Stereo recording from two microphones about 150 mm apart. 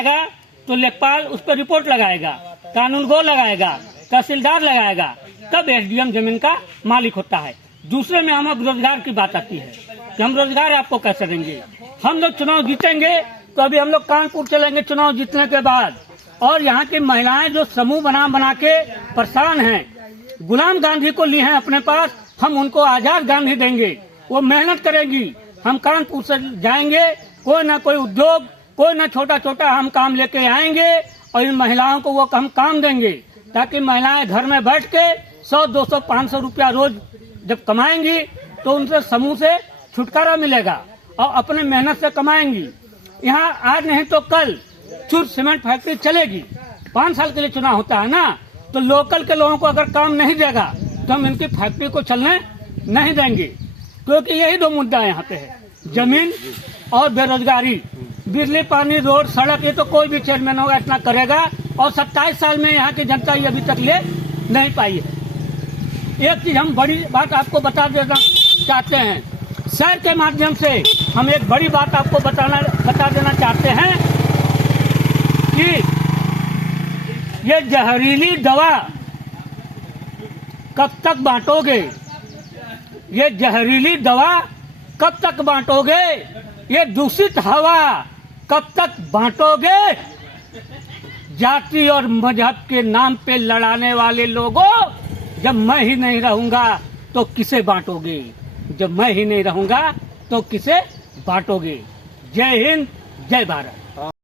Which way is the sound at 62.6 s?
25° right (ahead or behind).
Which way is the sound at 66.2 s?
25° right (ahead or behind).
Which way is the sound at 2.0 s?
35° right (ahead or behind).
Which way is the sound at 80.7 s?
20° right (ahead or behind).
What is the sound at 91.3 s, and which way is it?
A man's voice, 25° right (ahead or behind).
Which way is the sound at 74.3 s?
40° left (ahead or behind).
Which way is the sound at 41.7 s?
20° right (ahead or behind).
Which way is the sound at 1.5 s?
60° right (ahead or behind).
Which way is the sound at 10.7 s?
55° right (ahead or behind).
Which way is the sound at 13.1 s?
20° right (ahead or behind).